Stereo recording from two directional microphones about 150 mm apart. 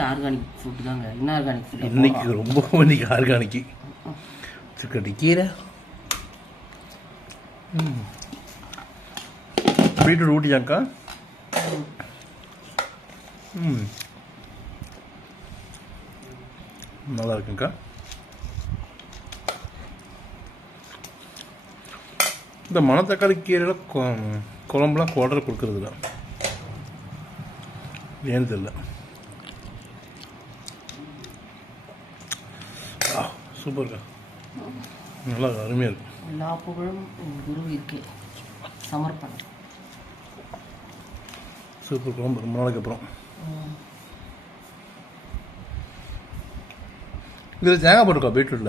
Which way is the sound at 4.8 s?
20° left (ahead or behind).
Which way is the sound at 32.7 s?
15° left (ahead or behind).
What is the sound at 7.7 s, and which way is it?
Speech, 20° left (ahead or behind).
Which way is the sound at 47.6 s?
25° left (ahead or behind).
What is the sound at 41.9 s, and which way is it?
Speech, 15° left (ahead or behind).